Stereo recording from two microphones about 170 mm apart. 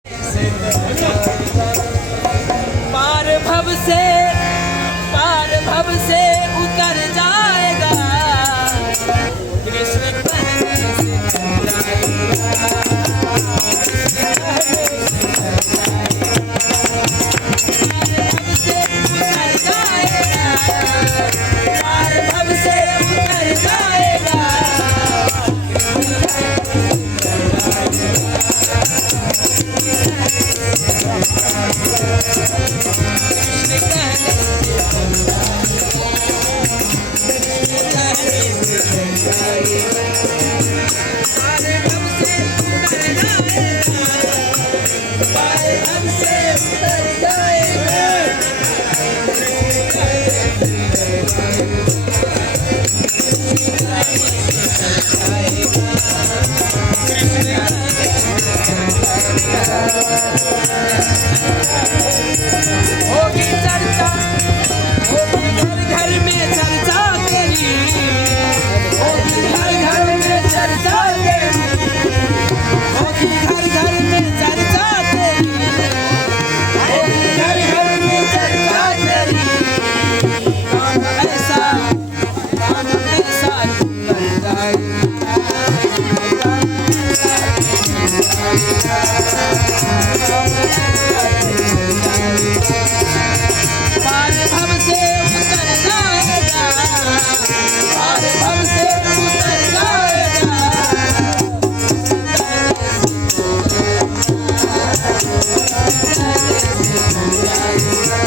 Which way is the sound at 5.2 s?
15° left (ahead or behind).